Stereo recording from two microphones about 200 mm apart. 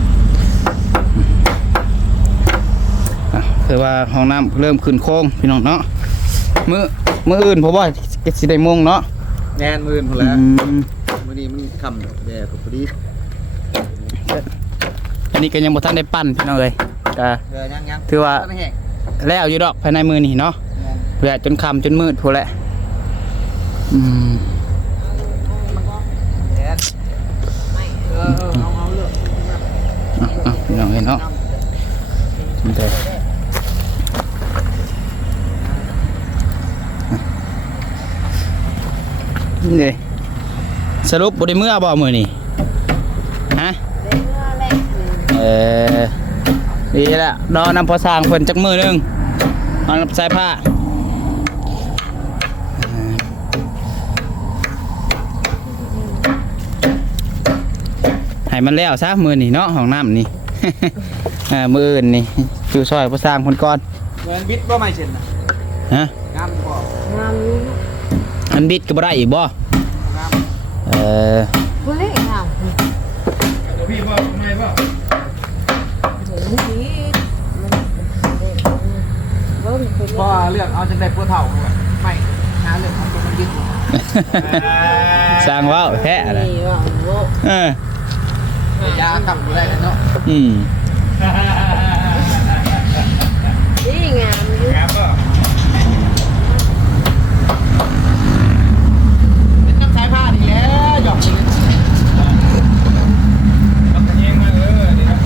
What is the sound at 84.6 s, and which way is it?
Sheep, 45° left (ahead or behind).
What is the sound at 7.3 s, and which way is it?
Speech, centre (ahead or behind).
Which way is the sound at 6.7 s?
50° right (ahead or behind).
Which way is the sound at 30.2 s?
25° right (ahead or behind).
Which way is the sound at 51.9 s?
50° right (ahead or behind).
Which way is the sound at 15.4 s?
30° right (ahead or behind).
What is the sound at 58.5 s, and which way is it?
Speech, 35° right (ahead or behind).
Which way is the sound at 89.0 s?
25° left (ahead or behind).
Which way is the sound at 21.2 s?
25° right (ahead or behind).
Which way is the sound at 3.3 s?
40° right (ahead or behind).